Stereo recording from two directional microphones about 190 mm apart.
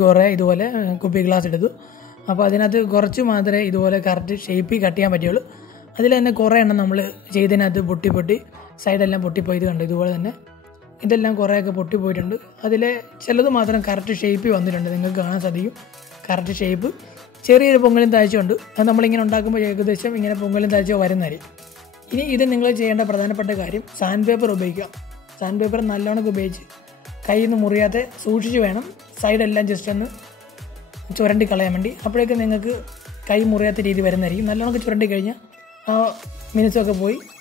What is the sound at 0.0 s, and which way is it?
Speech, 50° left (ahead or behind).